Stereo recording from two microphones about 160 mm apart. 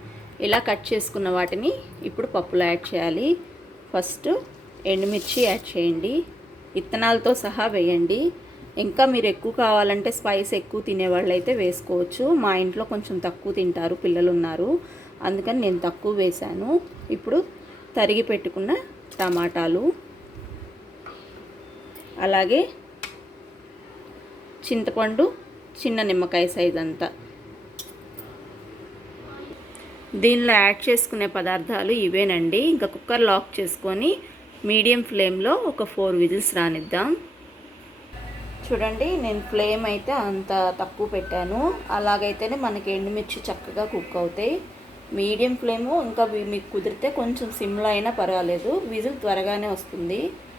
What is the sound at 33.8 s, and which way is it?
A woman's voice, 10° left (ahead or behind).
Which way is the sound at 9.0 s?
15° right (ahead or behind).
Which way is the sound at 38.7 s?
5° left (ahead or behind).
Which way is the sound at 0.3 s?
5° right (ahead or behind).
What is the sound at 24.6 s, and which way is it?
A woman's voice, 5° right (ahead or behind).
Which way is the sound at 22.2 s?
15° left (ahead or behind).